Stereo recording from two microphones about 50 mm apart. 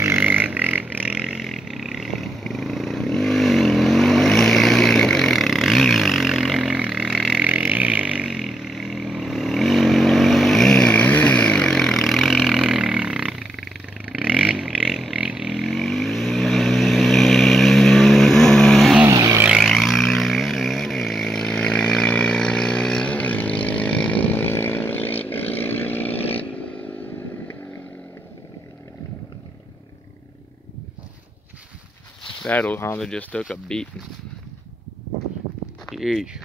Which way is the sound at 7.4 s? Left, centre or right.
Right.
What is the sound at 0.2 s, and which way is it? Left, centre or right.
Burping, right.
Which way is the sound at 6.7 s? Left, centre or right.
Centre.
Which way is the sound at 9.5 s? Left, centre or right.
Centre.